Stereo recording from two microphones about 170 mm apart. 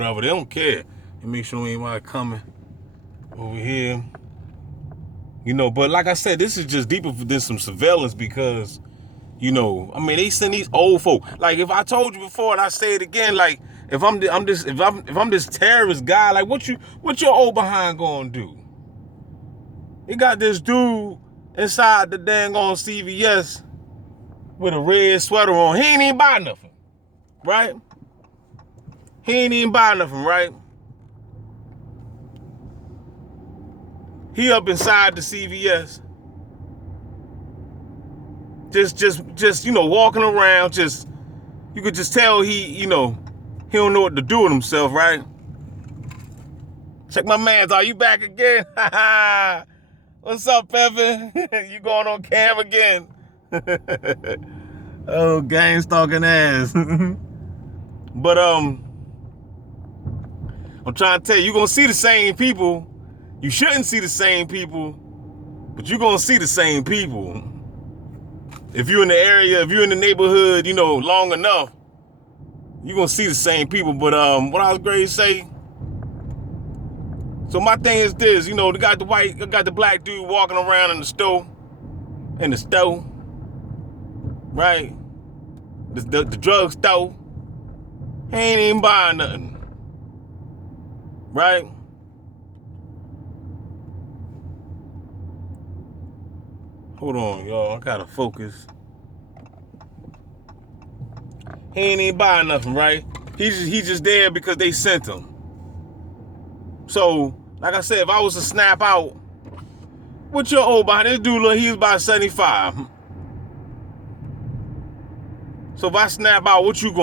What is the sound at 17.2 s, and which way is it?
Speech, 30° right (ahead or behind).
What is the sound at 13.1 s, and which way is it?
Speech, 20° right (ahead or behind).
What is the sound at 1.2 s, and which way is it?
Speech, 15° right (ahead or behind).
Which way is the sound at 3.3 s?
45° right (ahead or behind).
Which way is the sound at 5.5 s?
45° right (ahead or behind).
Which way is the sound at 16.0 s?
45° right (ahead or behind).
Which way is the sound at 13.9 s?
10° right (ahead or behind).